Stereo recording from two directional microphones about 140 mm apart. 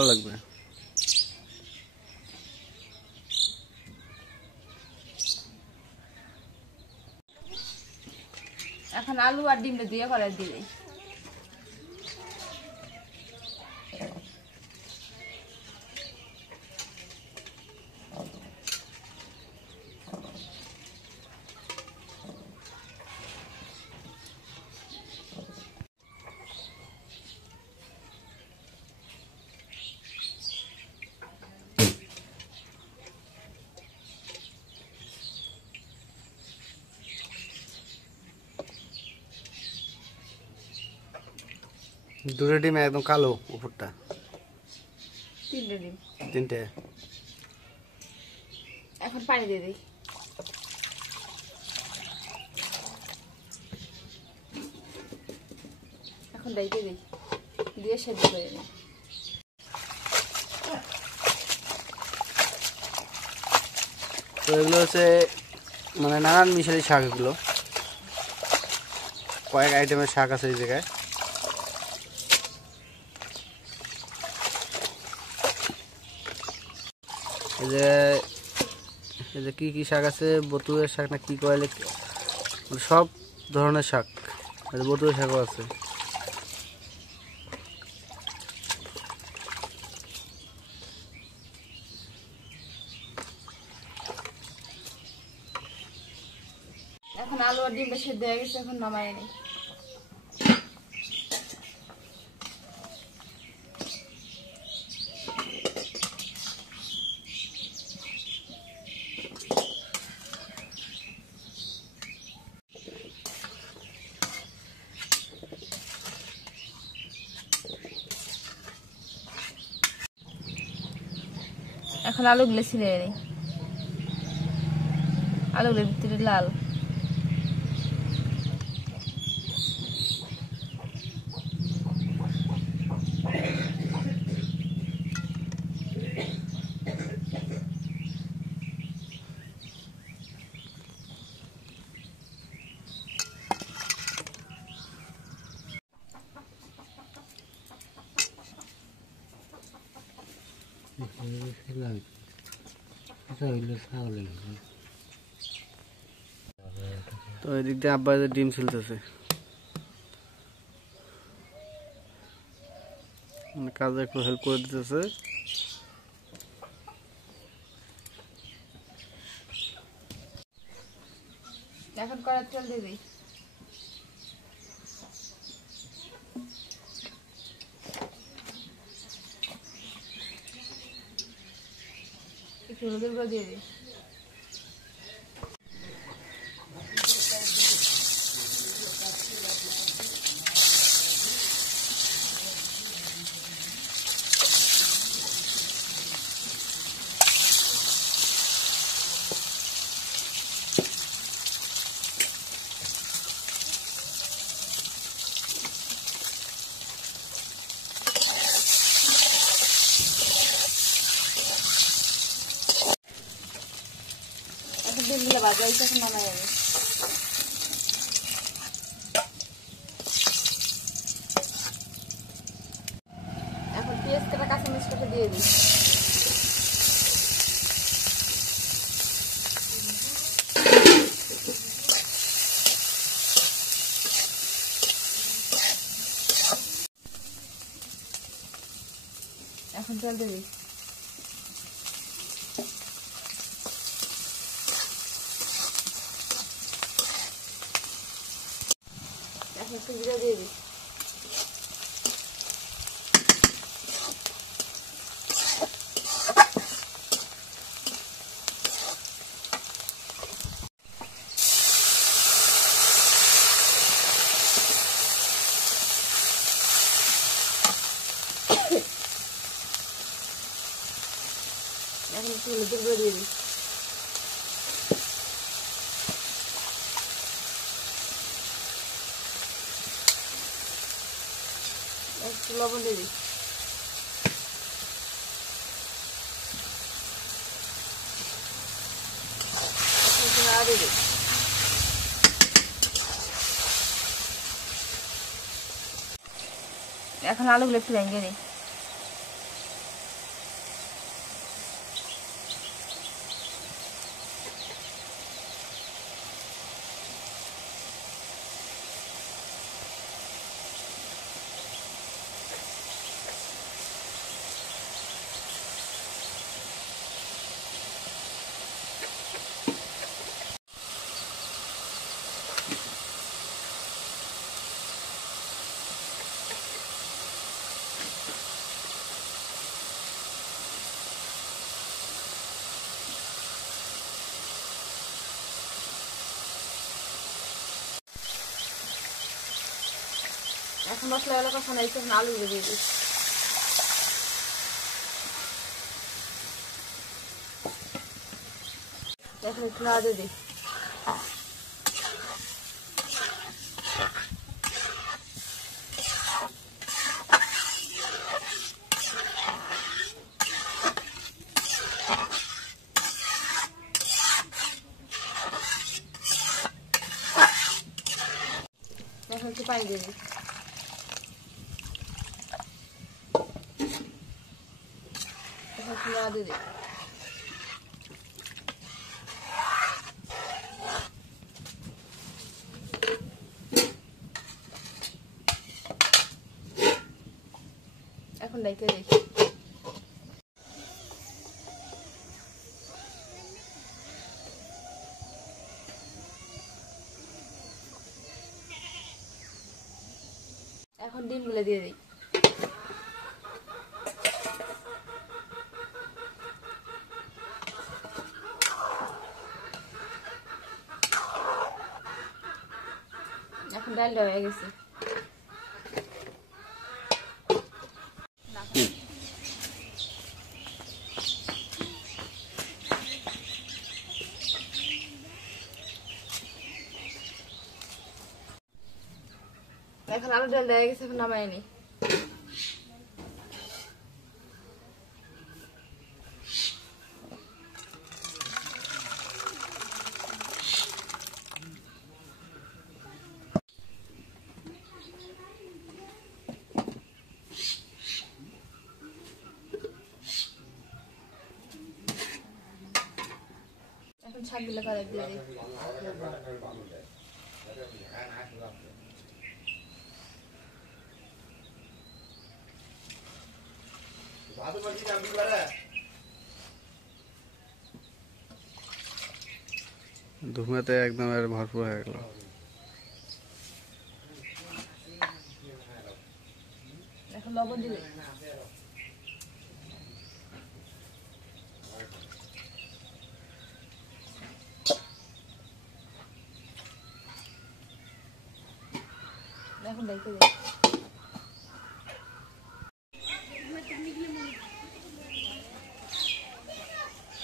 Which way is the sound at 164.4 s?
20° right (ahead or behind).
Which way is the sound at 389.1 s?
10° left (ahead or behind).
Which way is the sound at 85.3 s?
20° right (ahead or behind).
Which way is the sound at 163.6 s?
20° right (ahead or behind).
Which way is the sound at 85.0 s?
5° right (ahead or behind).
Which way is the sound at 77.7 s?
5° right (ahead or behind).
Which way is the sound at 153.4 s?
90° left.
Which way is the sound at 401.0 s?
40° left (ahead or behind).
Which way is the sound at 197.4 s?
35° left (ahead or behind).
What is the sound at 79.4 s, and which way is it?
Speech, 5° right (ahead or behind).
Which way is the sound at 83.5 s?
10° right (ahead or behind).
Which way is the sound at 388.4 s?
20° left (ahead or behind).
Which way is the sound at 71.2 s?
30° left (ahead or behind).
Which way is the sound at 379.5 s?
10° left (ahead or behind).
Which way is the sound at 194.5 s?
35° left (ahead or behind).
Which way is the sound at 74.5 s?
35° left (ahead or behind).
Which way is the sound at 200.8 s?
35° left (ahead or behind).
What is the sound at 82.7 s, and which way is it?
Speech, 15° right (ahead or behind).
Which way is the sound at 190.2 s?
30° left (ahead or behind).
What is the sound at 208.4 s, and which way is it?
Water, 25° left (ahead or behind).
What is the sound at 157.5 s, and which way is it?
Speech, 15° right (ahead or behind).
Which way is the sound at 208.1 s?
40° left (ahead or behind).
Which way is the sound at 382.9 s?
45° left (ahead or behind).